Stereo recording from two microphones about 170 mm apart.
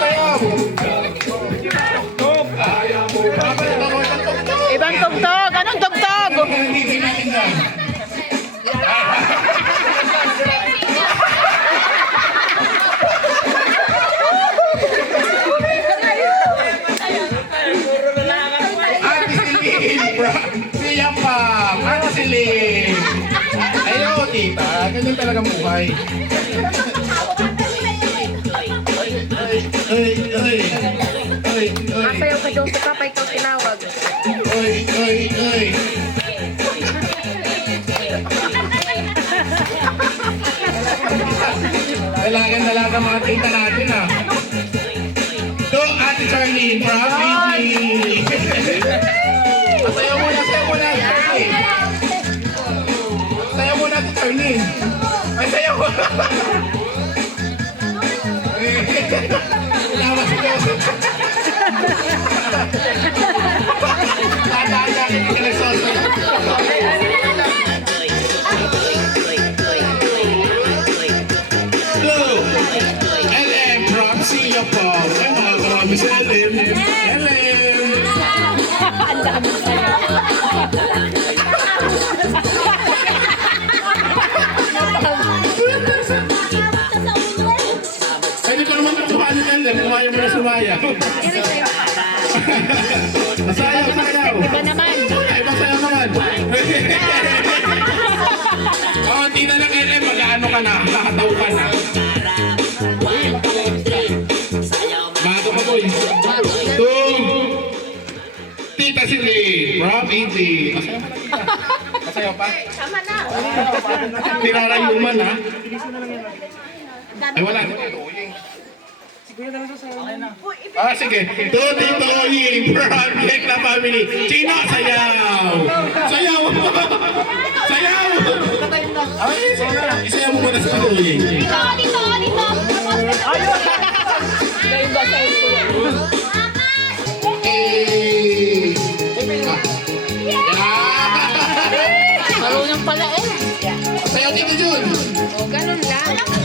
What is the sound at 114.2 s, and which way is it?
A man's voice, 25° left (ahead or behind).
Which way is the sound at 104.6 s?
35° right (ahead or behind).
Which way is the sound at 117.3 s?
45° right (ahead or behind).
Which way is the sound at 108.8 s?
40° right (ahead or behind).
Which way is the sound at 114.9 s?
45° right (ahead or behind).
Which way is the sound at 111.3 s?
25° left (ahead or behind).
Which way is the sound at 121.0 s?
50° right (ahead or behind).